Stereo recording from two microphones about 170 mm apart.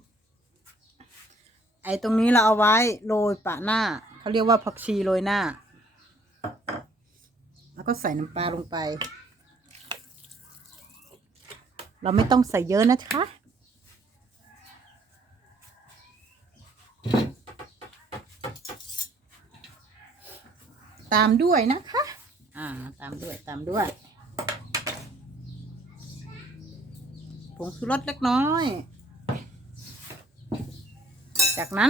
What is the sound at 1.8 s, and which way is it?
A woman's voice, centre (ahead or behind).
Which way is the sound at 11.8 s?
35° right (ahead or behind).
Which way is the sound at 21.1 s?
65° right (ahead or behind).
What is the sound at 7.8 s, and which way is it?
Speech, 60° right (ahead or behind).